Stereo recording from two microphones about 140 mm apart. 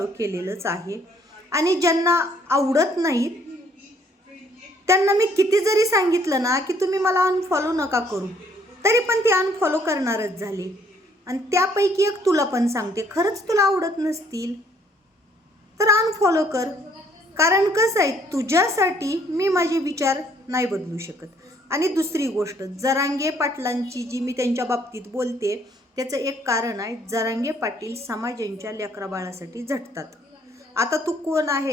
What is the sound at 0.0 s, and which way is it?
A woman's voice, 20° right (ahead or behind).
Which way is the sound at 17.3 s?
20° right (ahead or behind).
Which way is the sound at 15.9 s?
20° right (ahead or behind).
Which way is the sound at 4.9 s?
20° right (ahead or behind).